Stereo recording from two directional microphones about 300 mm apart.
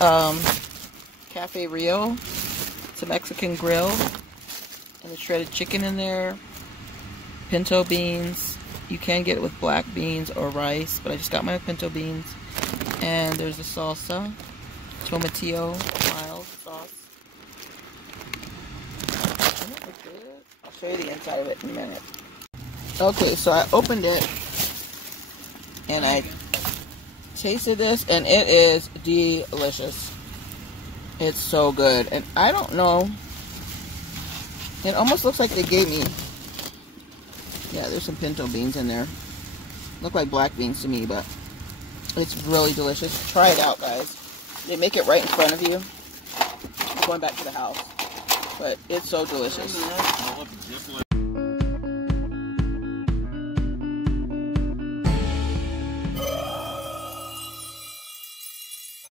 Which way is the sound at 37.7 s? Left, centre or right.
Centre.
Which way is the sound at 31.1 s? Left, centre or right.
Centre.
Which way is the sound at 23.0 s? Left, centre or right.
Centre.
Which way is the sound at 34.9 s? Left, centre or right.
Centre.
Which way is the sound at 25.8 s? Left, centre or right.
Left.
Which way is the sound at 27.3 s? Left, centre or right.
Left.